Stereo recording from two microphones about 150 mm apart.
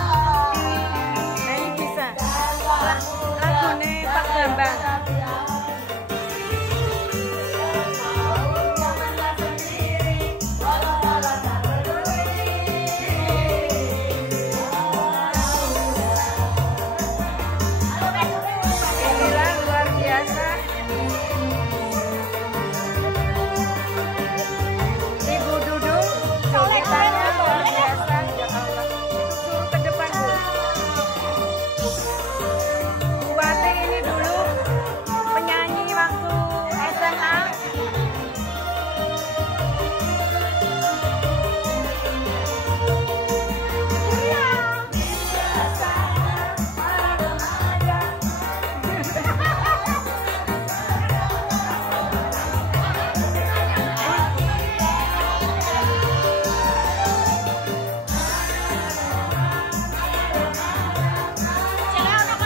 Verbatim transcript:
Ini bisa lagune Pak Bambang.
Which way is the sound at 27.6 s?
45° right (ahead or behind).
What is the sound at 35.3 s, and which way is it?
Music, 10° right (ahead or behind).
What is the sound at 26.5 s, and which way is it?
Music, 20° right (ahead or behind).